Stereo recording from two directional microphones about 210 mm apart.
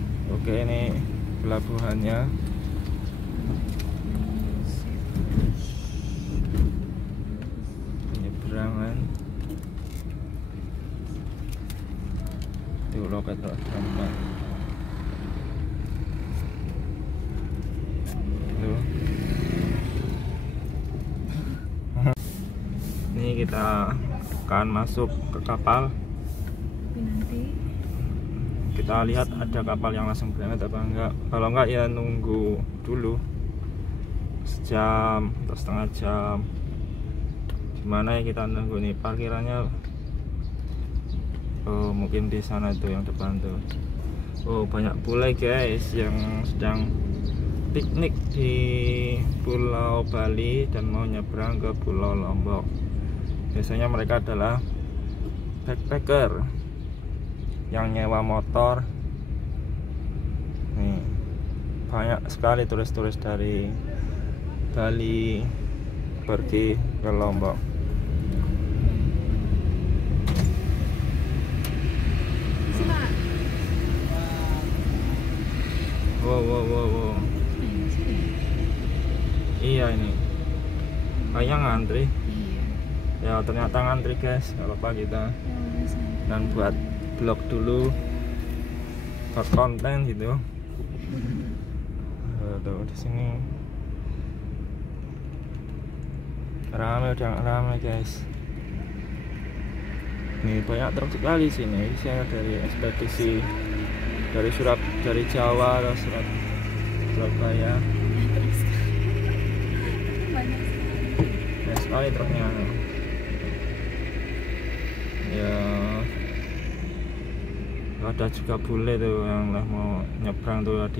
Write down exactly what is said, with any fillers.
Oke, ini pelabuhannya. Penyeberangan. Itu loket sampah. Ini kita akan masuk ke kapal. Nanti kita lihat ada kapal yang langsung berangkat apa enggak. Kalau enggak ya nunggu dulu sejam atau setengah jam. Gimana ya kita nunggu nih, parkirannya oh mungkin di sana tuh yang depan tuh. Oh banyak bule guys yang sedang piknik di Pulau Bali dan mau nyebrang ke Pulau Lombok. Biasanya mereka adalah backpacker yang nyewa motor. Nih, banyak sekali turis-turis dari Bali pergi ke Lombok. Wow, wow, wow, wow. Iya ini, kayak ngantri. Ya ternyata ngantri guys, nggak apa-apa kita. Dan buat vlog dulu, buat konten gitu. Tuh di sini ramai, udah ramai guys. Nih banyak truk sekali sini. Saya dari ekspedisi dari Surab, dari Jawa atau Surab, Surabaya. Banyak sekali truknya. Ya ada juga bule tuh yang lah mau nyebrang tuh tadi.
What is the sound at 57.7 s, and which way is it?
Speech, 10° left (ahead or behind).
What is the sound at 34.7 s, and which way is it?
Speech, 10° left (ahead or behind).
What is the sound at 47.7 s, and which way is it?
Speech, 5° left (ahead or behind).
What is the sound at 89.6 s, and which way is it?
Speech, 15° left (ahead or behind).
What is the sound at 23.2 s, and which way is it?
Speech, centre (ahead or behind).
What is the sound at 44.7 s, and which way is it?
Speech, 5° left (ahead or behind).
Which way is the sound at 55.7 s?
10° left (ahead or behind).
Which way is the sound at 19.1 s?
45° right (ahead or behind).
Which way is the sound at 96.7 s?
Centre (ahead or behind).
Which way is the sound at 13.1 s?
Centre (ahead or behind).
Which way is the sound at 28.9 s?
10° left (ahead or behind).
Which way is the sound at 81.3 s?
5° left (ahead or behind).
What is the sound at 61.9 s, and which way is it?
Speech, 15° left (ahead or behind).